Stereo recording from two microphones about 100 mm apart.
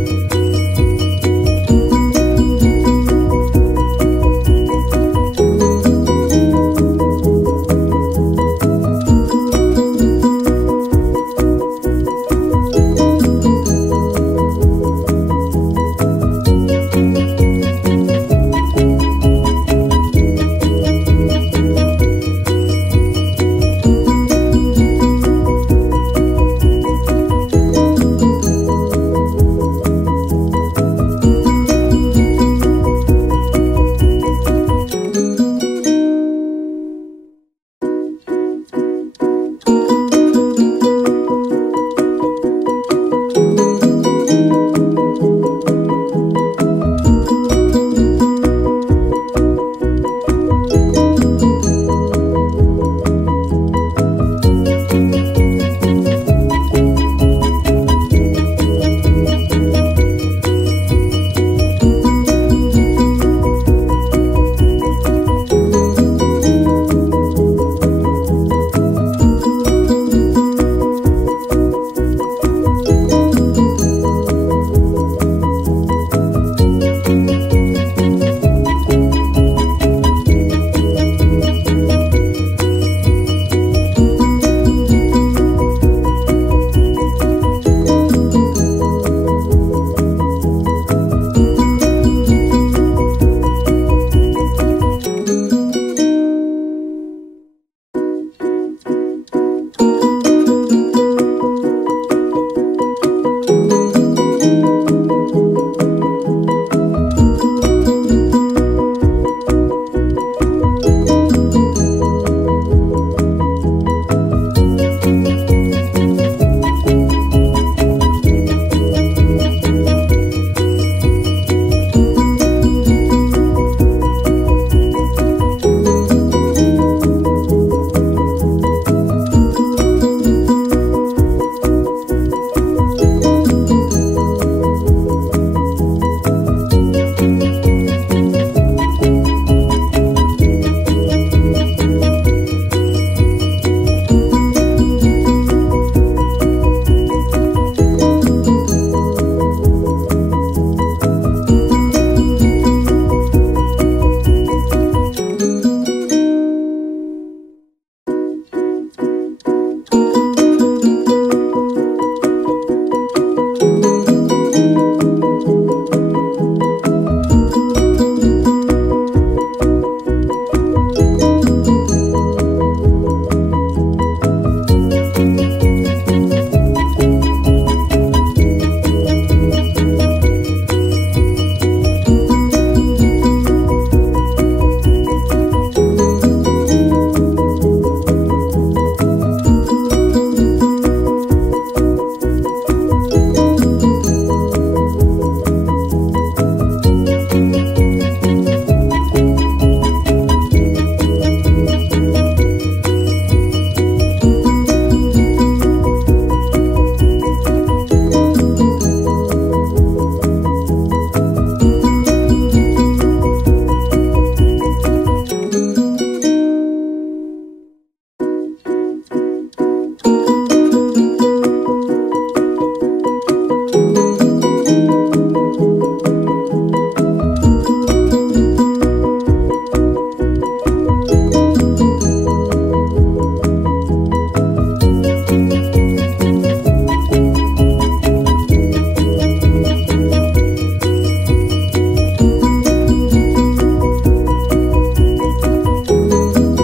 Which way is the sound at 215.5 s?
5° right (ahead or behind).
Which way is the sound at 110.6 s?
Centre (ahead or behind).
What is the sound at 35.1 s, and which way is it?
Music, 5° right (ahead or behind).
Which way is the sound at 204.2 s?
Centre (ahead or behind).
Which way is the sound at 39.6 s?
10° right (ahead or behind).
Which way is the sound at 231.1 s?
Centre (ahead or behind).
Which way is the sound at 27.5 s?
Centre (ahead or behind).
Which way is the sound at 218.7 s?
15° left (ahead or behind).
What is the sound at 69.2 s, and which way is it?
Music, 5° right (ahead or behind).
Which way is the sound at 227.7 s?
5° right (ahead or behind).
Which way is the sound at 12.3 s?
Centre (ahead or behind).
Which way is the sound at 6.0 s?
Centre (ahead or behind).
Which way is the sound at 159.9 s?
5° right (ahead or behind).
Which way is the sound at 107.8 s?
Centre (ahead or behind).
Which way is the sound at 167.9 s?
Centre (ahead or behind).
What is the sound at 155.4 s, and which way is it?
Music, 5° right (ahead or behind).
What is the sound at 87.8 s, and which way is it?
Music, centre (ahead or behind).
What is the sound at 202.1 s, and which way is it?
Music, centre (ahead or behind).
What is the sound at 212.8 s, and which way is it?
Music, centre (ahead or behind).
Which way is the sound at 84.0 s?
5° right (ahead or behind).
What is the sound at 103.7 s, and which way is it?
Music, 5° right (ahead or behind).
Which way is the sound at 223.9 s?
5° right (ahead or behind).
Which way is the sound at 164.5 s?
5° right (ahead or behind).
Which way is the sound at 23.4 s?
5° right (ahead or behind).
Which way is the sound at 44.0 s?
Centre (ahead or behind).